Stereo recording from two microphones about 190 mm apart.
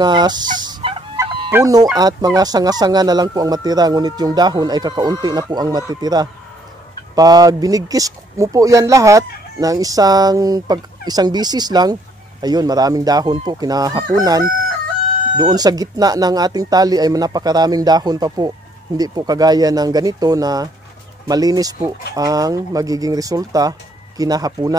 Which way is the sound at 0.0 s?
20° right (ahead or behind).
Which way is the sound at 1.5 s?
20° right (ahead or behind).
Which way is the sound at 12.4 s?
20° right (ahead or behind).